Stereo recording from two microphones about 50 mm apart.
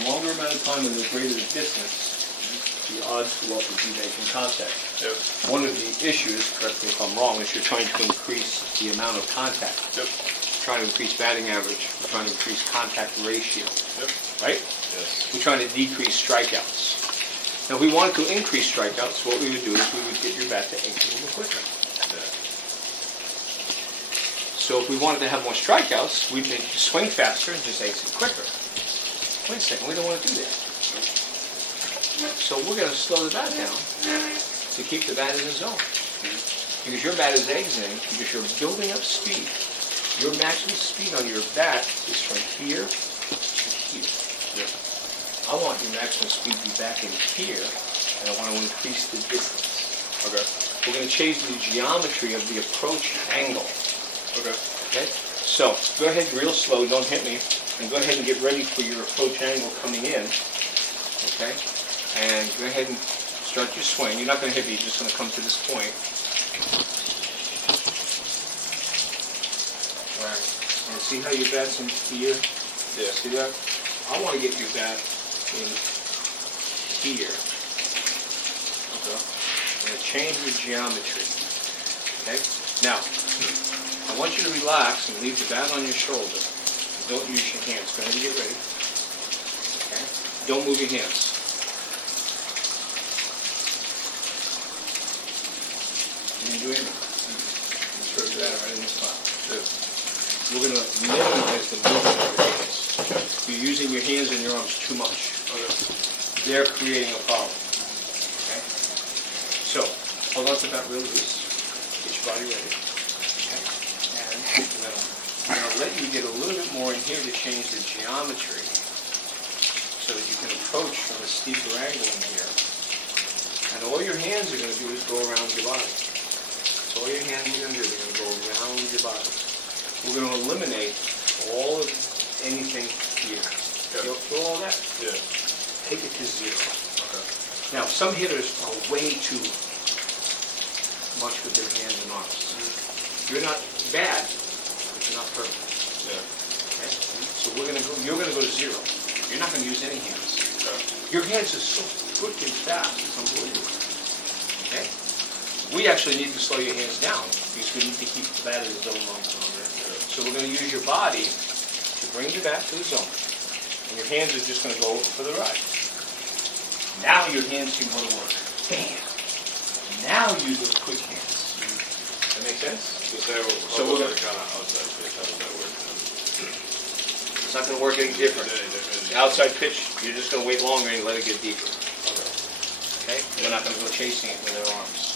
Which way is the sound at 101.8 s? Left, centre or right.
Left.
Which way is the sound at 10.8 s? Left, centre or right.
Centre.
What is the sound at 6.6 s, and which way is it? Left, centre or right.
Speech, right.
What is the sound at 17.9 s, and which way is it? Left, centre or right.
Speech, right.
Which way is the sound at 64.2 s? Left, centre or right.
Centre.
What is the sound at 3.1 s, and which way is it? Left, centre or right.
Speech, centre.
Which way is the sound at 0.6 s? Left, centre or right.
Right.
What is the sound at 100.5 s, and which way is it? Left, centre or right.
Speech, right.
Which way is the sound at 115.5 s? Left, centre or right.
Centre.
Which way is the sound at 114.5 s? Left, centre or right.
Right.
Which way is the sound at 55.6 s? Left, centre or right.
Right.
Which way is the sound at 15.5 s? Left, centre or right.
Centre.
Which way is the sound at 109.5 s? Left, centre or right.
Right.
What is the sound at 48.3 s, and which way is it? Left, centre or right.
Speech, right.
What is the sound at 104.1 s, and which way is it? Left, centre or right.
Speech, right.